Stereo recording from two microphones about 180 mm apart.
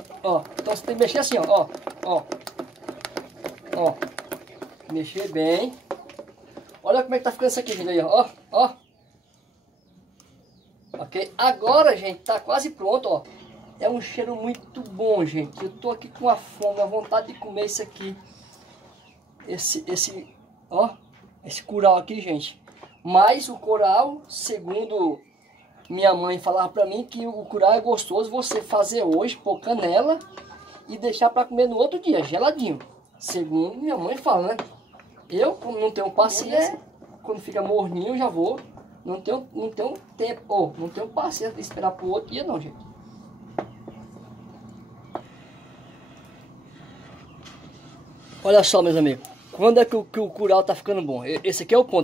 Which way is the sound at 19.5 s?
30° right (ahead or behind).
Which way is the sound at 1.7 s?
Centre (ahead or behind).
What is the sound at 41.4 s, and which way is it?
A woman's voice, 25° right (ahead or behind).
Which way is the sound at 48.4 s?
Centre (ahead or behind).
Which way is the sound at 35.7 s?
25° right (ahead or behind).